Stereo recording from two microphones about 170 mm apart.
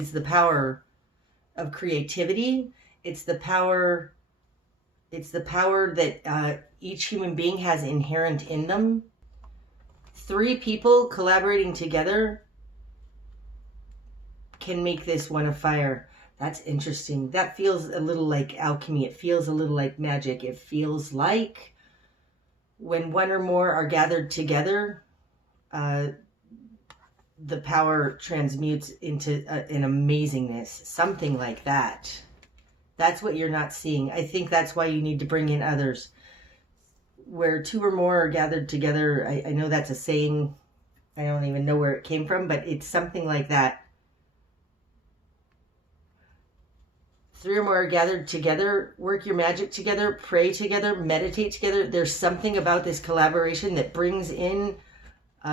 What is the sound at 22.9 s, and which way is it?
Speech, 35° right (ahead or behind).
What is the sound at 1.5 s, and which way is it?
Speech, 35° right (ahead or behind).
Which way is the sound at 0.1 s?
30° right (ahead or behind).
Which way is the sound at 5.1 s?
35° right (ahead or behind).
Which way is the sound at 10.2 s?
30° right (ahead or behind).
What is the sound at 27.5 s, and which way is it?
Speech, 35° right (ahead or behind).